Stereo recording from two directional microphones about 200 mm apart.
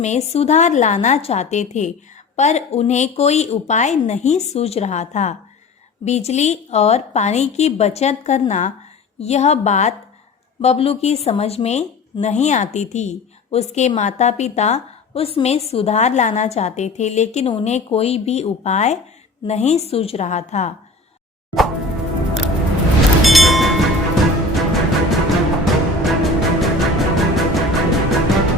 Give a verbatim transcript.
में सुधार लाना चाहते थे, पर उन्हें कोई उपाय नहीं सूझ रहा था। बिजली और पानी की बचत करना, यह बात बबलू की समझ में नहीं आती थी। उसके माता पिता उसमें सुधार लाना चाहते थे, लेकिन उन्हें कोई भी उपाय नहीं सूझ रहा था।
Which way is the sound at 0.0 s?
35° left (ahead or behind).